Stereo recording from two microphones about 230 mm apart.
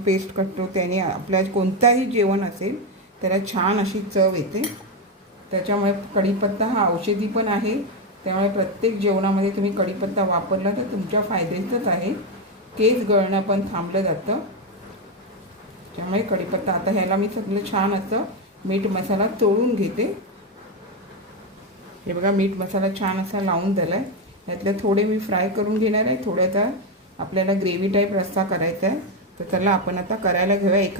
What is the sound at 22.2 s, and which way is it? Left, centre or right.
A woman's voice, right.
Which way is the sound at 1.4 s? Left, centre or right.
Right.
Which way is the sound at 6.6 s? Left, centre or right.
Right.